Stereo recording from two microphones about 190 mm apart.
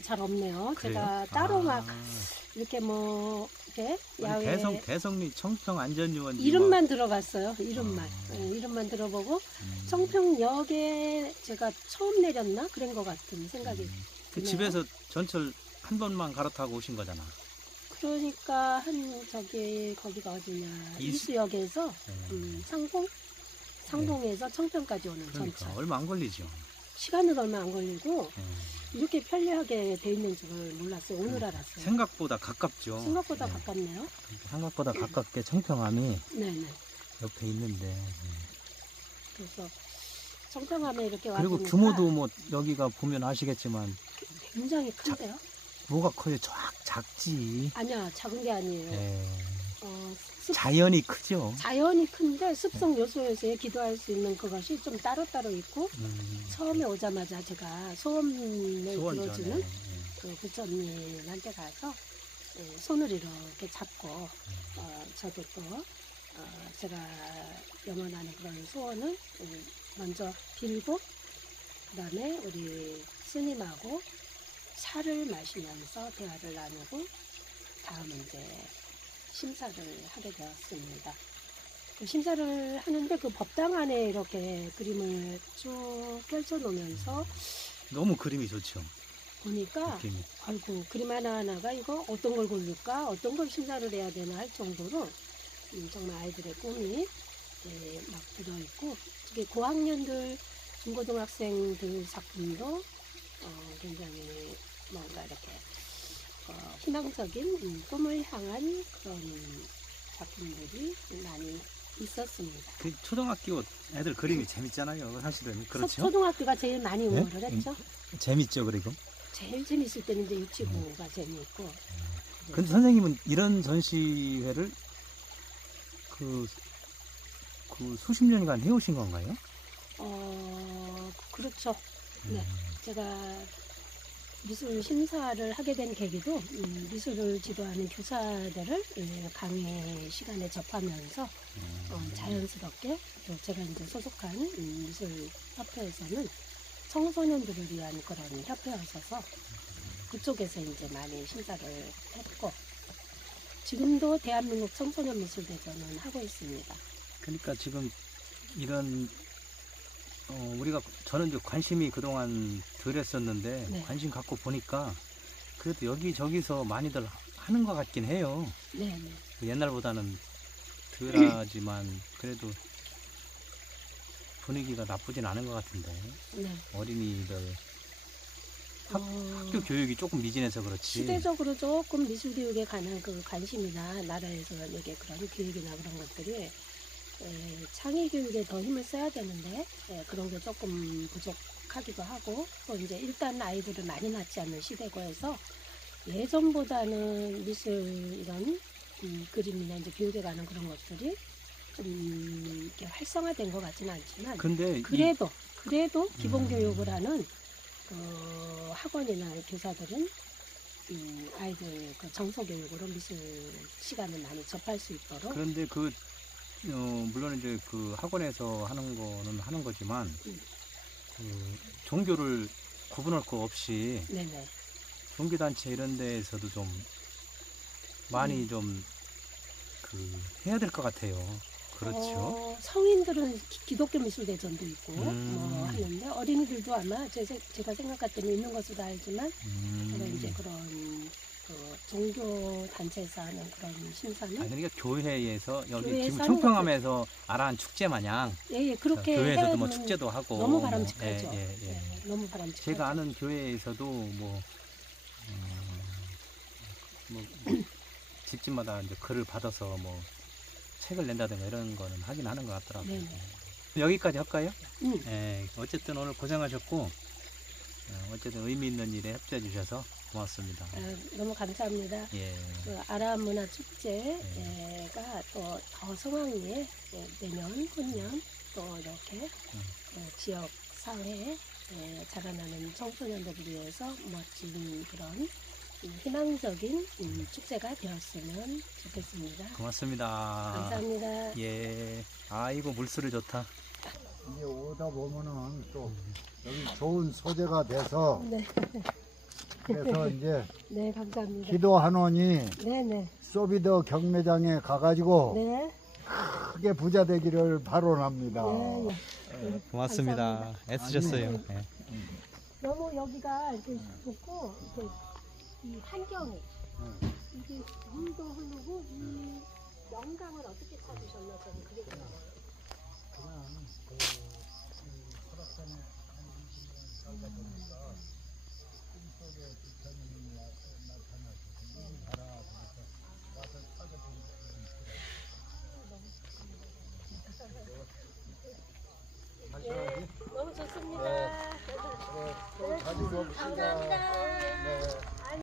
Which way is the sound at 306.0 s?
15° right (ahead or behind).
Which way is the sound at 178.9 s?
5° right (ahead or behind).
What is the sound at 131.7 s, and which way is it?
Speech, 5° left (ahead or behind).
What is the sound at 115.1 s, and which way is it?
Speech, 15° left (ahead or behind).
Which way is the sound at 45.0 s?
15° right (ahead or behind).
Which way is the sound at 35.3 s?
20° right (ahead or behind).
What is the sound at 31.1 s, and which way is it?
Speech, 5° left (ahead or behind).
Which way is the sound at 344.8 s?
5° left (ahead or behind).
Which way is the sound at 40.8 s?
5° left (ahead or behind).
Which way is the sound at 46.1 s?
15° right (ahead or behind).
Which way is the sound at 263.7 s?
10° right (ahead or behind).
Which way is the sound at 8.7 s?
10° left (ahead or behind).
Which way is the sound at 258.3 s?
10° right (ahead or behind).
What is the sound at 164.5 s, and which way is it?
Speech, 10° right (ahead or behind).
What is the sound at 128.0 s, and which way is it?
Speech, 15° right (ahead or behind).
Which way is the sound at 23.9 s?
Centre (ahead or behind).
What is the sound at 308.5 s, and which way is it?
Speech, 15° left (ahead or behind).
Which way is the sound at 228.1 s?
Centre (ahead or behind).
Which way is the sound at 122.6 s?
15° right (ahead or behind).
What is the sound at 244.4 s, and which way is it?
Speech, 5° right (ahead or behind).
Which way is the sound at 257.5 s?
5° left (ahead or behind).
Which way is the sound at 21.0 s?
Centre (ahead or behind).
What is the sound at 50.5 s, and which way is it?
Speech, 15° right (ahead or behind).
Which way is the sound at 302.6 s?
15° left (ahead or behind).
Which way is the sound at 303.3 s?
10° right (ahead or behind).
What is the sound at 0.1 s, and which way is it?
Speech, 5° left (ahead or behind).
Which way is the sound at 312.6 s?
15° right (ahead or behind).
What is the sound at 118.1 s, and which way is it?
Speech, 25° right (ahead or behind).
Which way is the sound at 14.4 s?
Centre (ahead or behind).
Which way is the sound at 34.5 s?
5° right (ahead or behind).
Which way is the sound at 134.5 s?
Centre (ahead or behind).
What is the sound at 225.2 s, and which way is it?
Speech, 5° right (ahead or behind).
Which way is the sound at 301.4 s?
10° right (ahead or behind).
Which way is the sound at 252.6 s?
5° right (ahead or behind).